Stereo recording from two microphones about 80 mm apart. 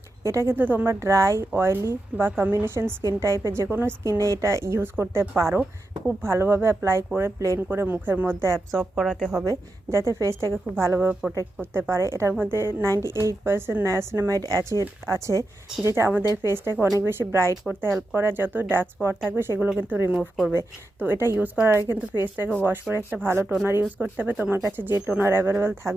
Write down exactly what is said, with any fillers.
এটা কিন্তু তোমরা ড্রাই, অয়েলি বা কম্বিনেশন স্কিন টাইপের যে কোনো স্কিনে এটা ইউজ করতে পারো। খুব ভালোভাবে অ্যাপ্লাই করে প্লেন করে মুখের মধ্যে অ্যাবজর্ব করাতে হবে যাতে ফেসটাকে খুব ভালোভাবে প্রোটেক্ট করতে পারে। এটার মধ্যে ninety eight percent niacinamide acid আছে যেটা আমাদের ফেসটাকে অনেক বেশি ব্রাইট করতে হেল্প করে, যত ডার্ক স্পট থাকবে সেগুলো কিন্তু রিমুভ করবে। তো এটা ইউজ করার আগে কিন্তু ফেসটাকে ওয়াশ করে একটা ভালো টোনার ইউজ করতে হবে। তোমার কাছে যে টোনার অ্যাভেলেবেল থাকবে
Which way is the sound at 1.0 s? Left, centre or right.
Right.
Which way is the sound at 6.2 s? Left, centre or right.
Right.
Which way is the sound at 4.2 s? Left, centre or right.
Right.